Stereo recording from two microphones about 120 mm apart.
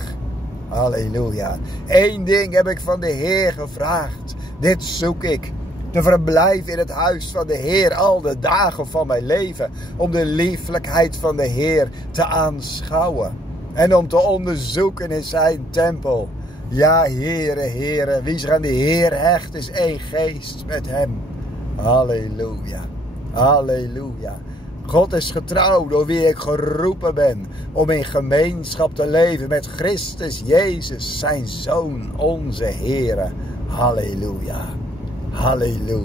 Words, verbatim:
Halleluja. Eén ding heb ik van de Heer gevraagd. Dit zoek ik. Te verblijven in het huis van de Heer al de dagen van mijn leven. Om de lieflijkheid van de Heer te aanschouwen. En om te onderzoeken in zijn tempel. Ja, Heere, Heere, wie zich aan de Heer hecht is één geest met hem. Halleluja. Halleluja. God is getrouw door wie ik geroepen ben. Om in gemeenschap te leven met Christus Jezus, zijn Zoon, onze Heere. Halleluja. Halleluja.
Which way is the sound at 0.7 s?
35° left (ahead or behind).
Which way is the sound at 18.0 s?
40° left (ahead or behind).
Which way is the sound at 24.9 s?
40° left (ahead or behind).